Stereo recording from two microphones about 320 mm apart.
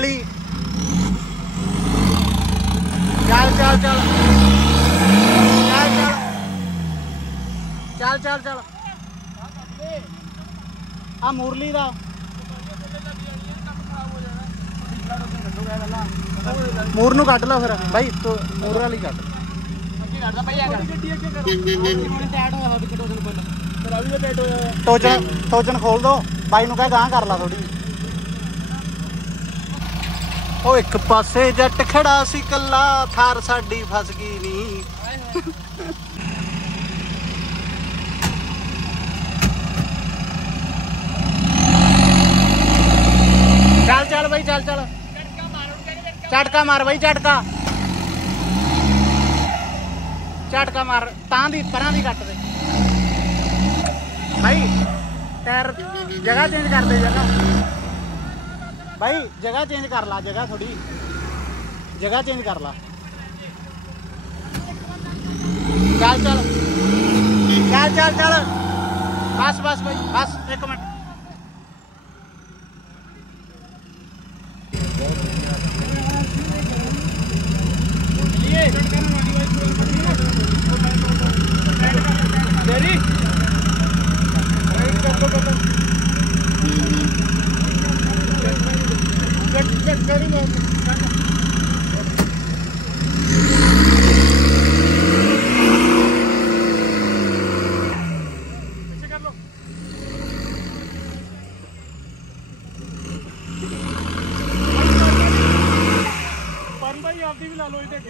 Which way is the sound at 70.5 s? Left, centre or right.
Centre.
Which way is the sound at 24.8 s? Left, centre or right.
Centre.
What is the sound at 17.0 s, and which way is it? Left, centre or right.
Speech, centre.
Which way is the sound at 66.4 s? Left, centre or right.
Right.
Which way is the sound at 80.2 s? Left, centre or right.
Centre.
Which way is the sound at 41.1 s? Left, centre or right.
Right.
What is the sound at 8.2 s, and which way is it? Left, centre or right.
Speech, centre.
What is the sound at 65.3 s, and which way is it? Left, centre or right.
Vehicle, right.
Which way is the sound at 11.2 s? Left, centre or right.
Centre.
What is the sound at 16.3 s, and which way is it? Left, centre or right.
Vehicle, left.